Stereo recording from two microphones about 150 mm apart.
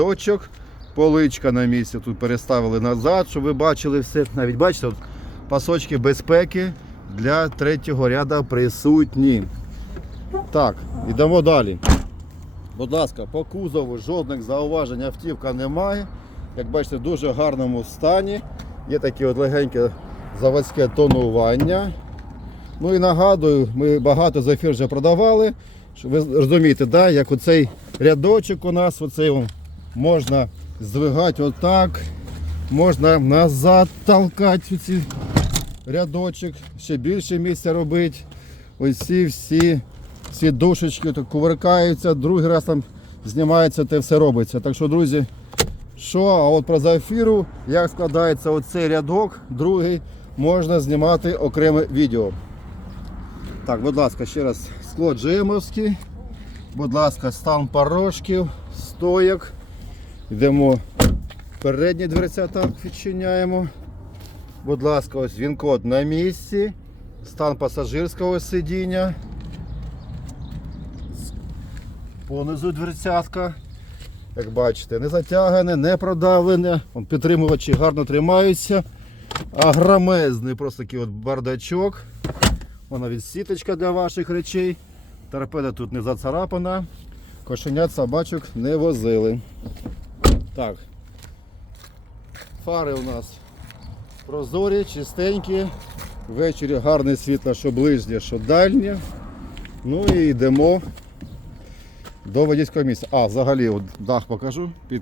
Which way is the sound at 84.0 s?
15° left (ahead or behind).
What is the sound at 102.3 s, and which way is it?
Speech, 65° left (ahead or behind).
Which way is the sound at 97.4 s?
65° left (ahead or behind).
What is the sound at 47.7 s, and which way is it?
Speech, 15° left (ahead or behind).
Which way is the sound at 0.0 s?
Centre (ahead or behind).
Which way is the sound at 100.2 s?
90° left.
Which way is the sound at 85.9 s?
15° left (ahead or behind).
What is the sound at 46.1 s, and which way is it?
Speech, 55° left (ahead or behind).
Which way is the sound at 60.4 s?
60° left (ahead or behind).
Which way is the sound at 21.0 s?
35° left (ahead or behind).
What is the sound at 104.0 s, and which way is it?
Speech, 35° right (ahead or behind).